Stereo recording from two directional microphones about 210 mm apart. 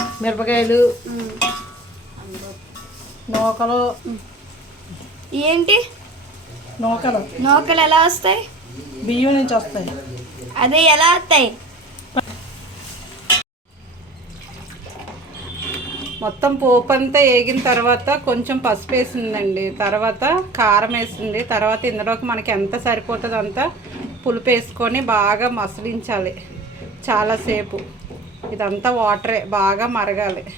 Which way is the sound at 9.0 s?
25° left (ahead or behind).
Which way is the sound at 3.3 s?
10° left (ahead or behind).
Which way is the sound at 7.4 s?
25° right (ahead or behind).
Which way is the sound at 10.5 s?
25° right (ahead or behind).